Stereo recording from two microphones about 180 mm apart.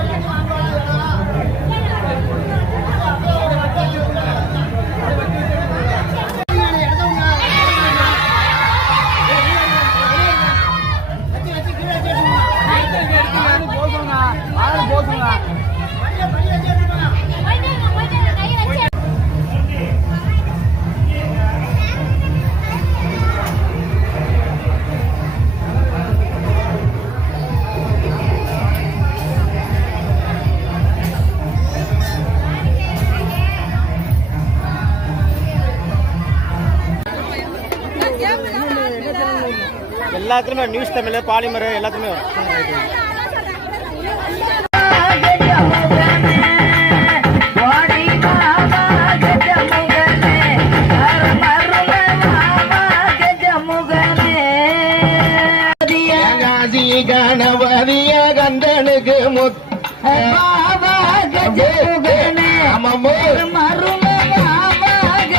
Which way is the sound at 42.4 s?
65° right (ahead or behind).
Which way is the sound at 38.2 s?
60° right (ahead or behind).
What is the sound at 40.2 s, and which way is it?
Speech, centre (ahead or behind).